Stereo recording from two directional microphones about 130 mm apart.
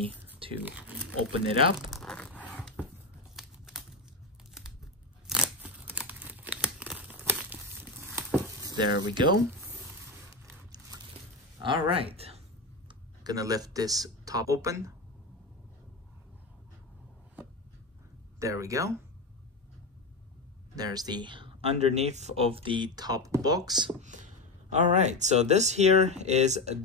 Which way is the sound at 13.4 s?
30° right (ahead or behind).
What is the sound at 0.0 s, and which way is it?
Speech, 45° right (ahead or behind).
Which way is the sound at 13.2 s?
30° right (ahead or behind).